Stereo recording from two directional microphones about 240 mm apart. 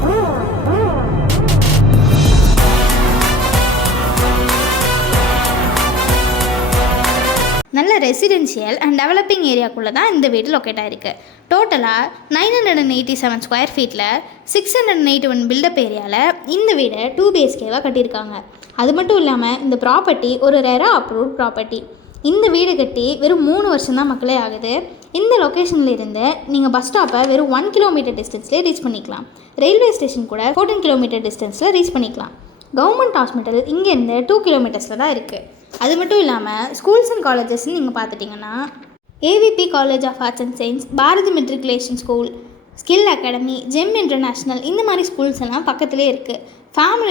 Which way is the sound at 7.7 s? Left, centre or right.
Left.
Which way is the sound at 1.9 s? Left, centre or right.
Centre.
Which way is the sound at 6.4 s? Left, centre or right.
Centre.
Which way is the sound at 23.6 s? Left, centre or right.
Centre.